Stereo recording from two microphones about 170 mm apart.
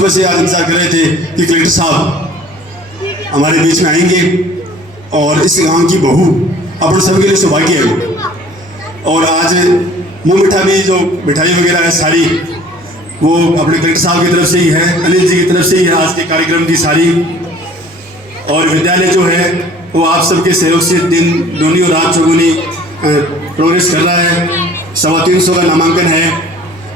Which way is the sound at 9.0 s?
50° right (ahead or behind).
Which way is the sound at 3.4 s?
50° right (ahead or behind).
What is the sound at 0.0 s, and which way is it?
A man's voice, 50° right (ahead or behind).